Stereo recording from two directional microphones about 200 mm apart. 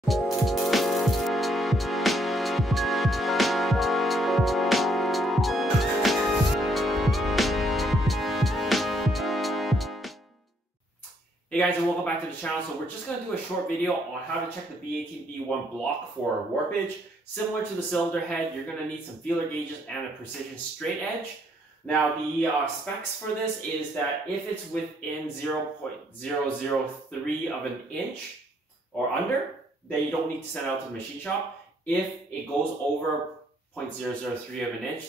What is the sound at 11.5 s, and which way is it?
A man's voice, 5° left (ahead or behind).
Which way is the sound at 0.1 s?
Centre (ahead or behind).